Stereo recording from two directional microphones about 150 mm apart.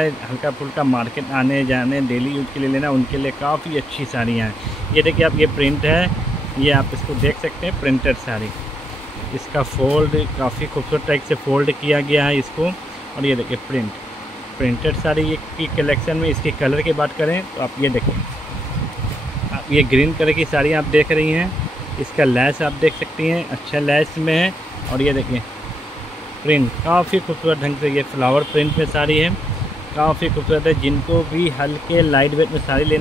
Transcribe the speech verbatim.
हल्का फुल्का मार्केट आने जाने डेली यूज के लिए लेना, उनके लिए काफ़ी अच्छी साड़ियाँ हैं। ये देखिए आप, ये प्रिंट है, ये आप इसको देख सकते हैं, प्रिंटेड साड़ी। इसका फोल्ड काफ़ी खूबसूरत टाइप से फोल्ड किया गया है इसको। और ये देखिए प्रिंट प्रिंटेड साड़ी ये की कलेक्शन में इसके कलर की बात करें तो आप ये देखें, आप ये ग्रीन कलर की साड़ी आप देख रही हैं, इसका लैस आप देख सकती हैं, अच्छा लैस में है। और ये देखिए प्रिंट काफ़ी खूबसूरत ढंग से ये फ्लावर प्रिंट में साड़ी है, काफ़ी खूबसूरत है। जिनको भी हल्के लाइट वेट में साड़ी लेना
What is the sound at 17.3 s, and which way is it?
Speech, 15° left (ahead or behind).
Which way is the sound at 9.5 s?
5° right (ahead or behind).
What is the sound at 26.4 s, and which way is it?
Speech, 10° right (ahead or behind).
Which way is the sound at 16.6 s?
Centre (ahead or behind).